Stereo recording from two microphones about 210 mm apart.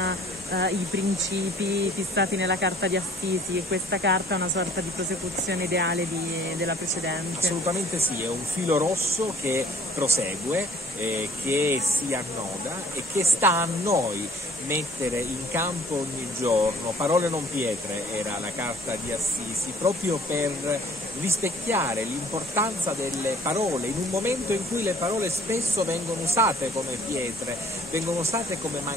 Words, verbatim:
uh, i principi fissati nella carta di Assisi, e questa carta è una sorta di prosecuzione ideale di, della precedente. Assolutamente sì, è un filo rosso che prosegue, eh, che si annoda e che sta a noi mettere in campo ogni giorno. Parole non pietre era la carta di Assisi, proprio per rispecchiare l'importanza delle parole in un momento in cui le parole spesso vengono usate come pietre, vengono usate come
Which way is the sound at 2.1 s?
55° right (ahead or behind).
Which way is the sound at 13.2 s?
10° right (ahead or behind).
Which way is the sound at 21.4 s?
10° right (ahead or behind).